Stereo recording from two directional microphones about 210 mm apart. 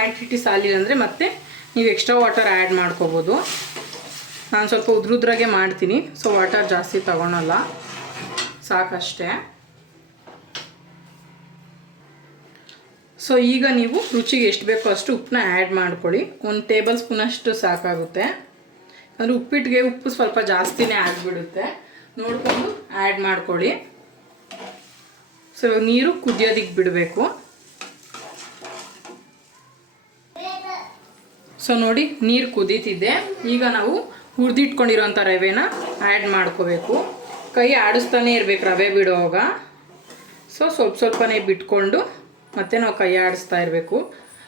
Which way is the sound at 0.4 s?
55° right (ahead or behind).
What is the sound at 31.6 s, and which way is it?
Speech, 45° right (ahead or behind).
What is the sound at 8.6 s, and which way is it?
A woman's voice, 55° right (ahead or behind).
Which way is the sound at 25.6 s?
55° right (ahead or behind).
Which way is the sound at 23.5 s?
50° right (ahead or behind).